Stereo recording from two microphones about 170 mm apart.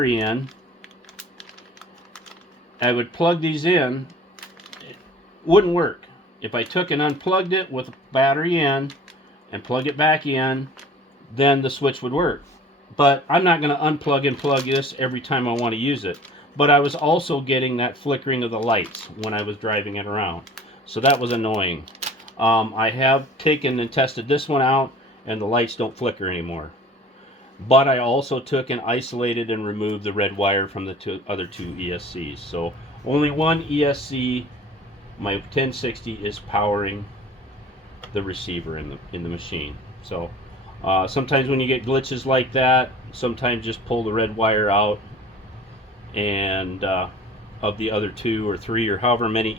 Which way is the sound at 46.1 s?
35° left (ahead or behind).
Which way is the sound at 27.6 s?
35° left (ahead or behind).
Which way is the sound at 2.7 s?
30° left (ahead or behind).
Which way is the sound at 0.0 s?
25° left (ahead or behind).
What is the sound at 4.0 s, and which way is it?
Typing, centre (ahead or behind).